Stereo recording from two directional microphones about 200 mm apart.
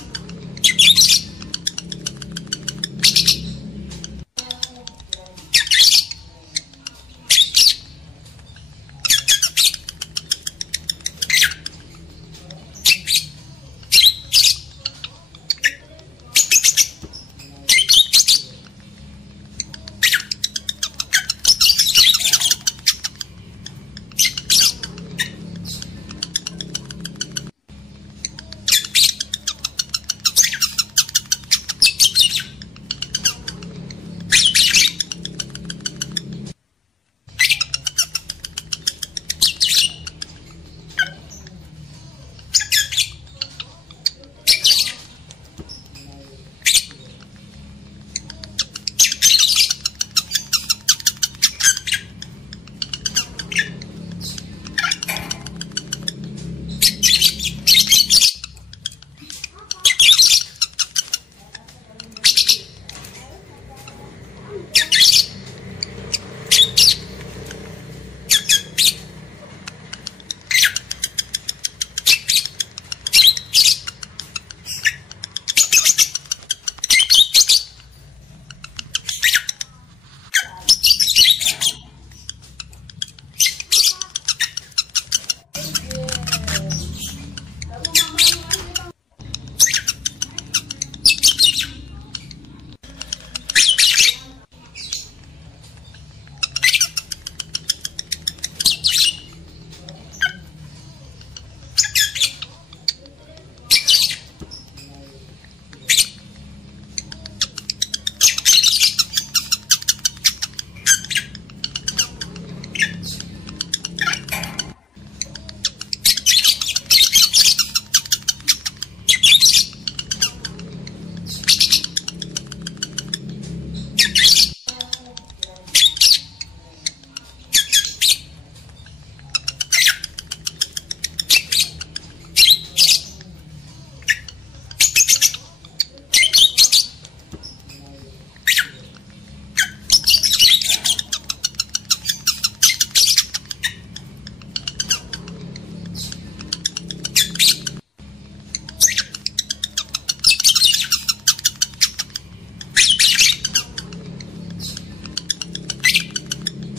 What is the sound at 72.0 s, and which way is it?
Squawk, centre (ahead or behind).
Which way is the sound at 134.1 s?
Centre (ahead or behind).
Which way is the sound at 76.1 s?
15° left (ahead or behind).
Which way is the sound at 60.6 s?
20° left (ahead or behind).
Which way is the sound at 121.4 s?
Centre (ahead or behind).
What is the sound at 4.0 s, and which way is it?
Music, 25° left (ahead or behind).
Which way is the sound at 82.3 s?
10° left (ahead or behind).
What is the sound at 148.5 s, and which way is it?
Bird, 5° left (ahead or behind).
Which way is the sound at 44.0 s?
Centre (ahead or behind).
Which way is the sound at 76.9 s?
Centre (ahead or behind).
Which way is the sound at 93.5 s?
Centre (ahead or behind).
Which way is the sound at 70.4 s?
Centre (ahead or behind).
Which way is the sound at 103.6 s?
Centre (ahead or behind).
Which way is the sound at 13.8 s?
Centre (ahead or behind).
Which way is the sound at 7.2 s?
Centre (ahead or behind).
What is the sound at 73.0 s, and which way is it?
Rodents, centre (ahead or behind).